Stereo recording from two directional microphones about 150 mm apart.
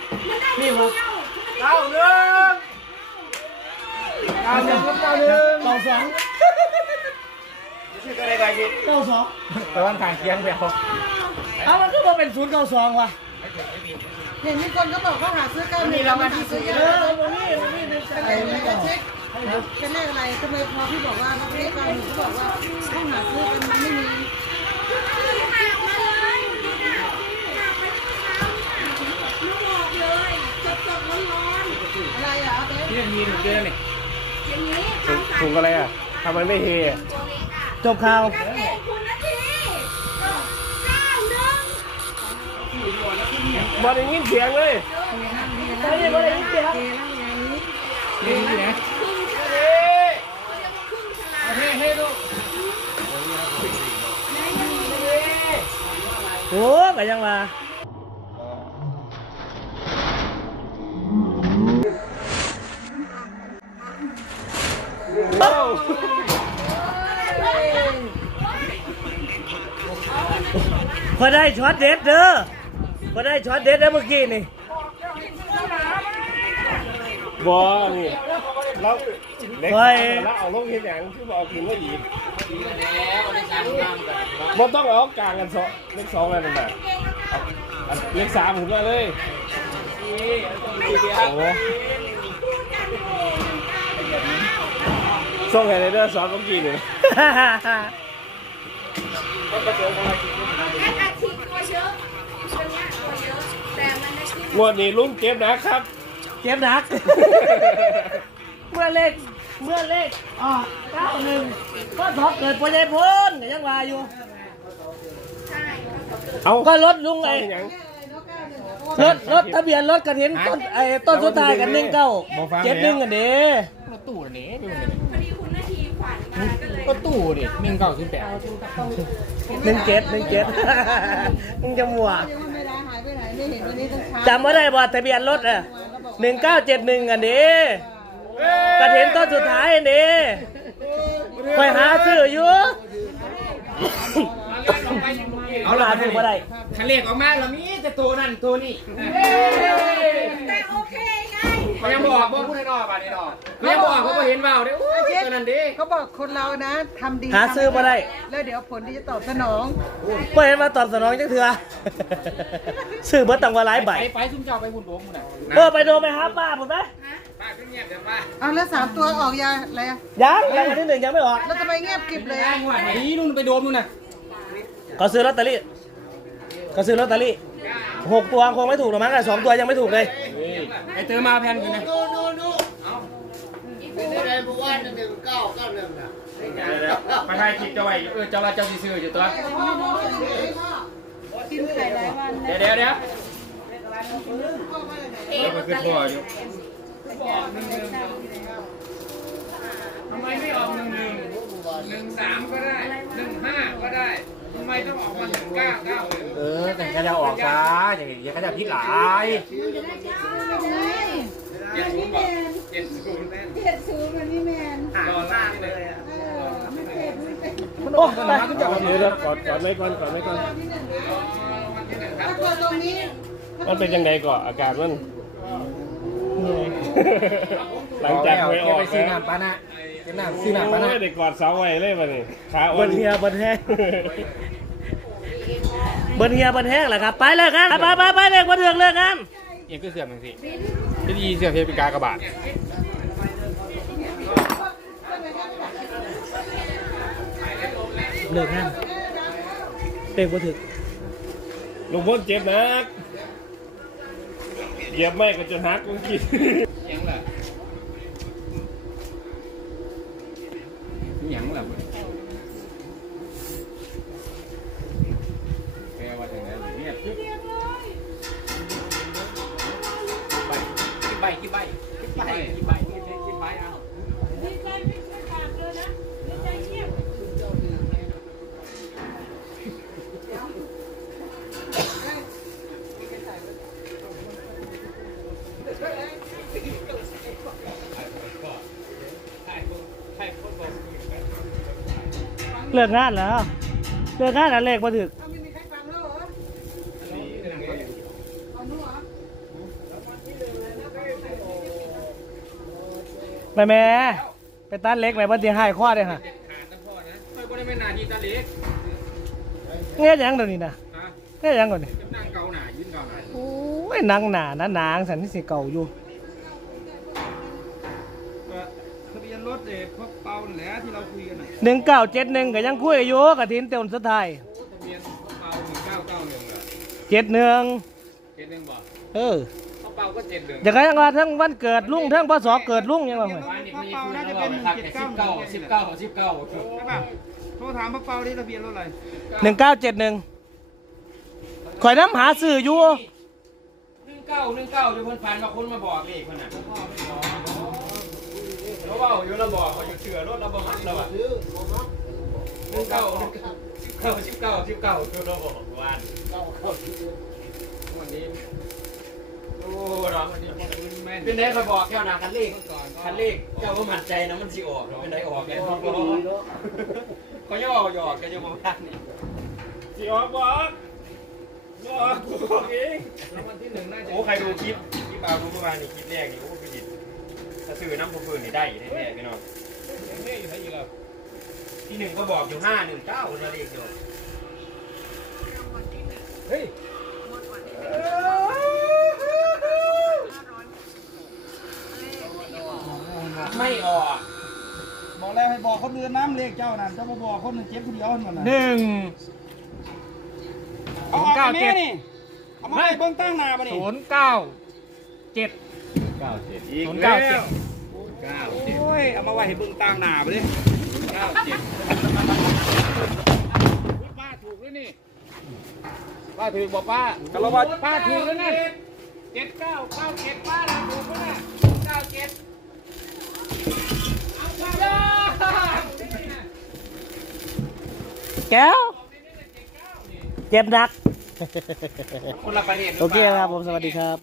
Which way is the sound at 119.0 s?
30° right (ahead or behind).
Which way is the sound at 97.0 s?
10° right (ahead or behind).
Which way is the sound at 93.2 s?
45° right (ahead or behind).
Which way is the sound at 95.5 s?
20° left (ahead or behind).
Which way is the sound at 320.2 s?
Centre (ahead or behind).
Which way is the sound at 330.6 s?
5° right (ahead or behind).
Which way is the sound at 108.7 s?
15° right (ahead or behind).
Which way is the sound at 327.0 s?
5° right (ahead or behind).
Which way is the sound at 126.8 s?
45° left (ahead or behind).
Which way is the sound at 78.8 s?
55° left (ahead or behind).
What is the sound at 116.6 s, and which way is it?
Speech, 30° right (ahead or behind).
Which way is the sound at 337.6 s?
5° right (ahead or behind).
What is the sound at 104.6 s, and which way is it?
A man's voice, 40° left (ahead or behind).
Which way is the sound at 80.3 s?
55° left (ahead or behind).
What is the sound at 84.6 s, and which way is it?
Speech, 50° left (ahead or behind).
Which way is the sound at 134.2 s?
5° left (ahead or behind).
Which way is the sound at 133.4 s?
30° left (ahead or behind).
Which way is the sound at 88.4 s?
40° left (ahead or behind).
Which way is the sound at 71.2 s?
15° right (ahead or behind).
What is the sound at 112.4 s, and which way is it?
Speech, 25° right (ahead or behind).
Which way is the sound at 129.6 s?
20° right (ahead or behind).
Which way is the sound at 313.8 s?
5° right (ahead or behind).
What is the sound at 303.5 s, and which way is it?
A woman's voice, centre (ahead or behind).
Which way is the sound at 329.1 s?
5° right (ahead or behind).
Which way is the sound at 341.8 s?
5° right (ahead or behind).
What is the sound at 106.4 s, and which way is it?
Speech, 15° right (ahead or behind).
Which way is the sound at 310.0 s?
5° right (ahead or behind).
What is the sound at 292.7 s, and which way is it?
Speech, 5° right (ahead or behind).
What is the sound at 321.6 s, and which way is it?
A man's voice, 5° right (ahead or behind).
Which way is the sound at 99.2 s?
40° right (ahead or behind).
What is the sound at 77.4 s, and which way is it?
Speech, 30° left (ahead or behind).